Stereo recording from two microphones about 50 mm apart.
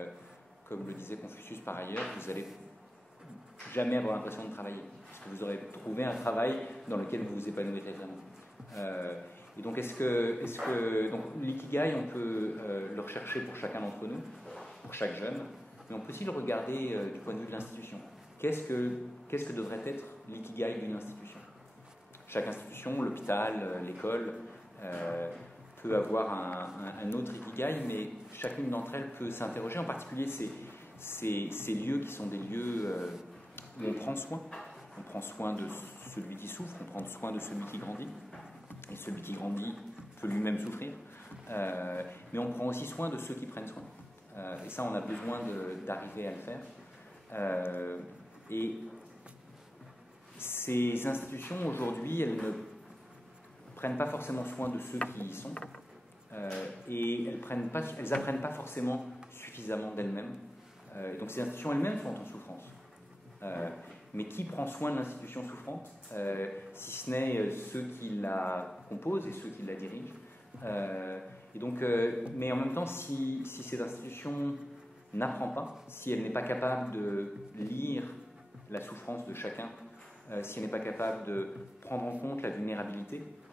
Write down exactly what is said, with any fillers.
Comme le disait Confucius par ailleurs, vous n'allez jamais avoir l'impression de travailler, parce que vous aurez trouvé un travail dans lequel vous vous épanouirez vraiment. Euh, et donc, est-ce que, est-ce que donc, l'ikigai, on peut euh, le rechercher pour chacun d'entre nous, pour chaque jeune, mais on peut aussi le regarder euh, du point de vue de l'institution. Qu'est-ce que, qu'est-ce que devrait être l'ikigai d'une institution? Chaque institution, l'hôpital, l'école, euh, peut avoir un, un, un autre ikigai, mais chacune d'entre elles peut s'interroger, en particulier ces, ces, ces lieux qui sont des lieux euh, où on prend soin. On prend soin de celui qui souffre, on prend soin de celui qui grandit, et celui qui grandit peut lui-même souffrir, euh, mais on prend aussi soin de ceux qui prennent soin. Euh, et ça, on a besoin de, d'arriver à le faire. Euh, et ces institutions, aujourd'hui, elles ne prennent pas forcément soin de ceux qui y sont, euh, et elles prennent pas, elles apprennent pas forcément suffisamment d'elles-mêmes. Euh, donc ces institutions elles-mêmes sont en souffrance. Euh, mais qui prend soin de l'institution souffrante, euh, si ce n'est ceux qui la composent et ceux qui la dirigent. Euh, et donc, euh, mais en même temps, si, si cette institution n'apprend pas, si elle n'est pas capable de lire la souffrance de chacun, euh, si elle n'est pas capable de prendre en compte la vulnérabilité,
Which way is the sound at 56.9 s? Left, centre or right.
Left.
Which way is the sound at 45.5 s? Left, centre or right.
Left.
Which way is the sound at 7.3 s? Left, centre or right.
Left.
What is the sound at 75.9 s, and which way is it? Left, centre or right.
A man's voice, left.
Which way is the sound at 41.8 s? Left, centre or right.
Left.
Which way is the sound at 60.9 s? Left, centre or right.
Left.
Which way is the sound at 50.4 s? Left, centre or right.
Left.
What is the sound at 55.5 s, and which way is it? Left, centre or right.
Speech, left.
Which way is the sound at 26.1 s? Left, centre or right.
Left.